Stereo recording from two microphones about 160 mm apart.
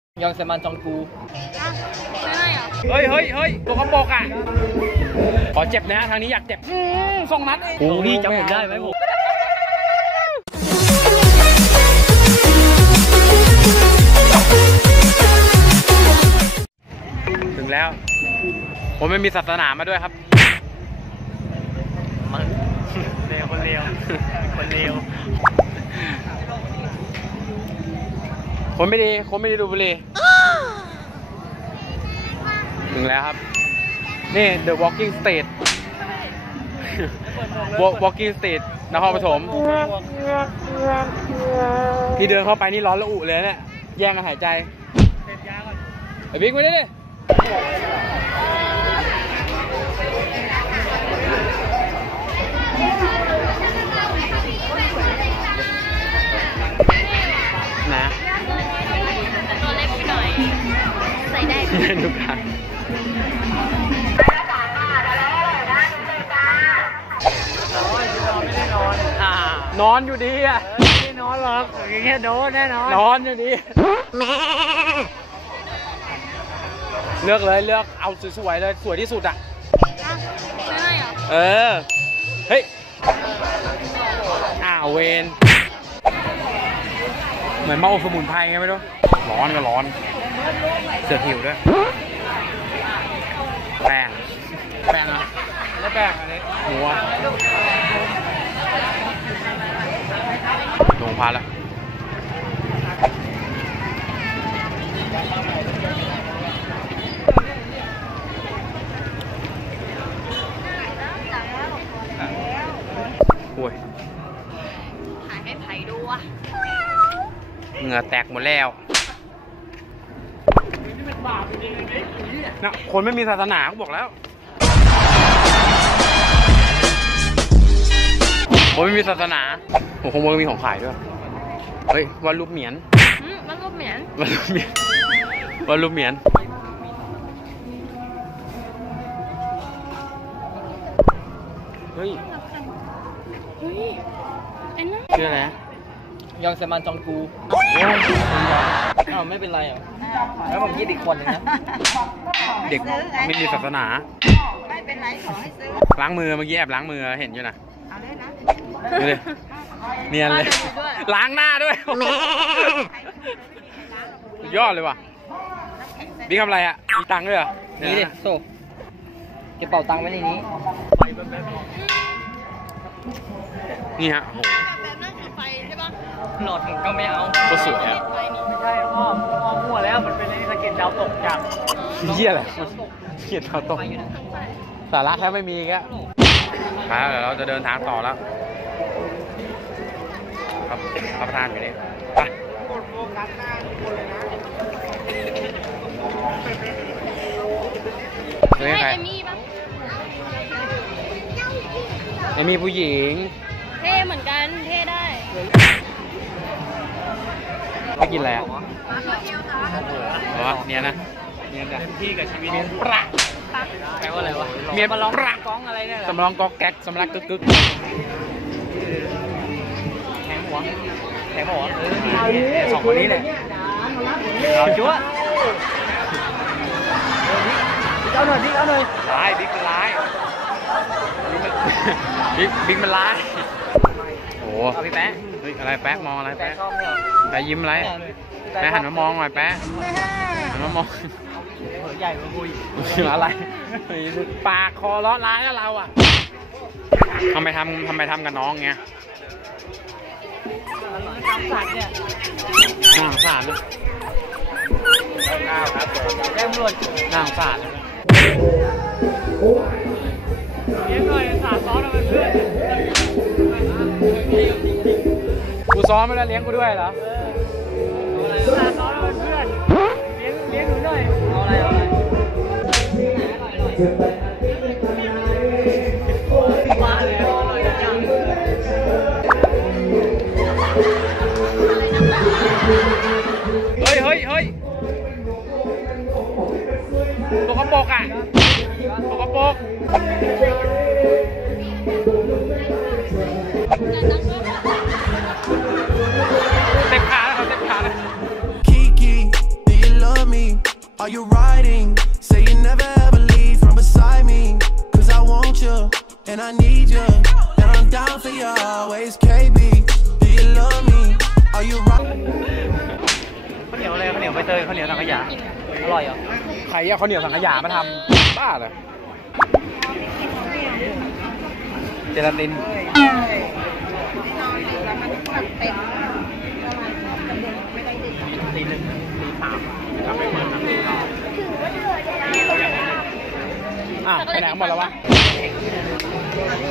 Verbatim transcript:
Yang Seman Chongku อ่ะไม่ให้อ่ะเฮ้ยเฮ้ยเฮ้ยตัวกระบอกอ่ะขอเจ็บนะทางนี้อยากเจ็บสองนัดเองโอ้นี่จำผมได้ไหมผมถึงแล้วผมไม่มีศาสนามาด้วยครับมันเลวคนเลวคนเลวคนไม่ดีคนไม่ดีดูบุรีถึงแล้วครับนี่ The Walking State Walking State นครปฐมที่เดินเข้าไปนี่ร้อนระอุเลยเนี่ยแย่งกันหายใจไอ้บิ๊กมาดิดินะตัวเล็กไปหน่อยใส่ได้ดูกันนอนอยู่ดีอ่ะไม่นอนหรอกแค่โดนแน่นอนนอนอยู่ดีเลือกเลยเลือกเอาสวยๆเลยสวยที่สุดอ่ะไม่ให้เหรอเออเฮ้ยอ้าวเวนเหมือนมาอบสมุนไพรไงไม่รู้ร้อนก็ร้อนเสือหิวด้วยแป้งแป้งอะไม่แป้งอันนี้หัวลงพาแล้วโอ้ยถ่ายให้ไผ่ดูอ่ะเหงื่อแตกหมดแล้วนะคนไม่มีศาสนาเขาบอกแล้วคนไม่มีศาสนาโอ้โหมันมีของขายด้วยเฮ้ยวันรูปเหมียนวันรูปเหมียนวันรูปเหมียนวันรูปเหมียนเฮ้ยเฮ้ยไอ้นั่นชื่ออะไรยองเซมันจองกูอ้าวไม่เป็นไรอ่ะแล้วผมคิดอีกคนนึงนะเด็กไม่มีศาสนาไม่เป็นไรขอให้ซื้อล้างมือเมื่อกี้แอบล้างมือเห็นอยู่นะเอาเลยนะดูดิเนียนเลยล้างหน้าด้วยยอดเลยว่ะบิ๊กทำอะไรอ่ะมีตังค์ด้วยเหรอนี่ดิโซ่ เก็บเป๋าตังค์ไว้ในนี้ไฟแบบแบบนี่ฮะโอ้แบบนั่นคือไฟใช่ปะหลอดก็ไม่เอาก็สวยอ่ะไม่ใช่พ่อพ่อมั่วแล้วมันเป็นไอ้สะเก็ดดาวตกจากเหี้ยอะไรสะเก็ดดาวตกสาระแทบไม่มีแกครับเดี๋ยวเราจะเดินทางต่อแล้วครับพระประธานอยู่นี่ไปกดโฟกัสหน้าทุกคนเลยนะเฮ้ยใครเอมี่ปะเอมี่ผู้หญิงเท่เหมือนกันเท่ได้ไปกินอะไรอ่ะเพราะว่าเนียนะเนียนที่กับชีวิตเนียนปะแปลว่าอะไรวะเมียนมาลองกล้องอะไรเนี่ยสำรองก๊อกแก๊กสำลักกึกกึกแทงหัวแทงหัวสองคนนี้เลยเราชั่วเอาหน่อยบิ๊กเอาหน่อยร้ายบิ๊กมันร้ายบิ๊กบิ๊กมันร้ายโอ้โหเอาพี่แป๊ะเฮ้ยอะไรแป๊ะมองอะไรแป๊ะแป๊ะยิ้มอะไรแป๊ะหันมามองหน่อยแป๊ะหันมามองหัวใหญ่กว่าคุยอะไรปากคอร้อนร้ายแล้วเราอ่ะทำไปทำทำไปทำกับน้องเงี้ยทำสัตว์เนี่ยน่าสงสารเลยข้าวครับแก้มรวดน่าสงสารเลยเลี้ยงหน่อยสาดซ้อนเอาไปเพื่อนกูซ้อนไม่ได้เลี้ยงกูด้วยเหรอสาดซ้อนเอาไปเพื่อนเลี้ยงเลี้ยงหนูหน่อยเอาอะไรเอาอะไรมาเลยอร่อยจังเฮ้ยเฮ้ยเฮ้ยตัวกระโปงอ่ะตัวกระโปงเต็มขาแล้วเขาเต็มขาแล้ว Kiki do you love me are you riding say you never ever leave from beside me cause I want you and I need you and I'm down for you always K B do you love me are you riding ข้าวเหนียวอะไรข้าวเหนียวใบเตยข้าวเหนียวสังขยาอร่อยเหรอใครเอาข้าวเหนียวสังขยามาทำบ้าเลยเจลาตินตีหนึ่งตีสามทำไปเปิดทำตีต่ออ่ะไปไหนหมดแล้ววะ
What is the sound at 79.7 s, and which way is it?
Music, centre (ahead or behind).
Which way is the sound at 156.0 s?
Centre (ahead or behind).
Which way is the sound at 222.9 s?
15° left (ahead or behind).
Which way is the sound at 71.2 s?
15° left (ahead or behind).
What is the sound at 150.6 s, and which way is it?
Speech, 15° right (ahead or behind).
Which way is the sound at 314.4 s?
5° left (ahead or behind).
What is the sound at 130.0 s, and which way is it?
Speech, 15° right (ahead or behind).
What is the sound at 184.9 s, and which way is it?
A man's voice, 25° right (ahead or behind).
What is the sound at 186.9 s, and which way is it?
A man's voice, 5° right (ahead or behind).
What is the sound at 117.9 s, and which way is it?
Whip, 5° right (ahead or behind).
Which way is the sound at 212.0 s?
15° right (ahead or behind).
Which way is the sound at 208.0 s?
10° left (ahead or behind).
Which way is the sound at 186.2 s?
Centre (ahead or behind).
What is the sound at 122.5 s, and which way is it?
Speech, 20° right (ahead or behind).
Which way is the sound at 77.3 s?
15° right (ahead or behind).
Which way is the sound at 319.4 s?
Centre (ahead or behind).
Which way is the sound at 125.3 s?
Centre (ahead or behind).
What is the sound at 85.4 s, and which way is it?
Whack, centre (ahead or behind).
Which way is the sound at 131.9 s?
15° right (ahead or behind).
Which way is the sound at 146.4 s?
40° right (ahead or behind).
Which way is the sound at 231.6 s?
20° right (ahead or behind).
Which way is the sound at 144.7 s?
40° right (ahead or behind).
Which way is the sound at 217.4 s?
Centre (ahead or behind).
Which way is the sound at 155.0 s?
10° right (ahead or behind).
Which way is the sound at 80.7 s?
20° right (ahead or behind).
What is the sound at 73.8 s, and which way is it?
Bleat, centre (ahead or behind).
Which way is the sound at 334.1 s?
25° right (ahead or behind).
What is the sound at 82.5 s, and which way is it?
Music, 5° right (ahead or behind).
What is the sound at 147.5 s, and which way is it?
Music, centre (ahead or behind).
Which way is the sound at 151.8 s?
Centre (ahead or behind).